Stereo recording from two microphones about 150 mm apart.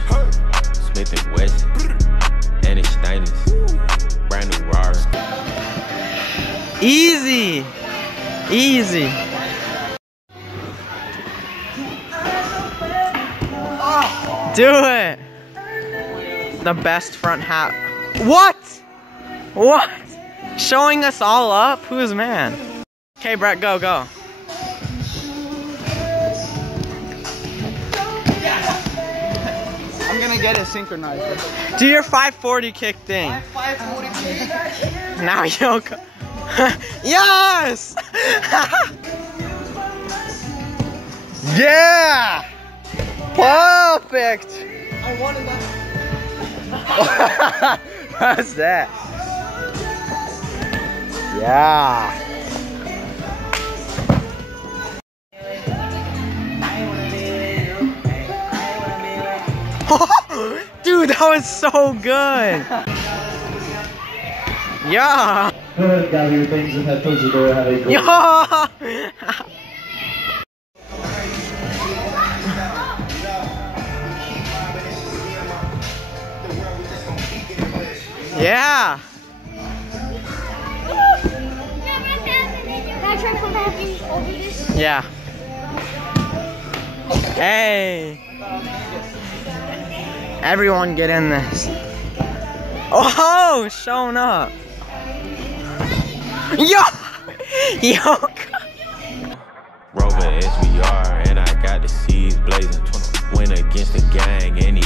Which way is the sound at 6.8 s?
Centre (ahead or behind).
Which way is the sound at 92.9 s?
5° left (ahead or behind).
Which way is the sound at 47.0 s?
5° right (ahead or behind).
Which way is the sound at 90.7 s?
25° right (ahead or behind).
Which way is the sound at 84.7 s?
Centre (ahead or behind).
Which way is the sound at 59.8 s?
Centre (ahead or behind).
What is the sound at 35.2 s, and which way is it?
Speech, centre (ahead or behind).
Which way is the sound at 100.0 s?
Centre (ahead or behind).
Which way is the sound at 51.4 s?
10° right (ahead or behind).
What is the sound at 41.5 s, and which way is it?
Speech, 5° right (ahead or behind).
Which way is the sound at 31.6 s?
25° right (ahead or behind).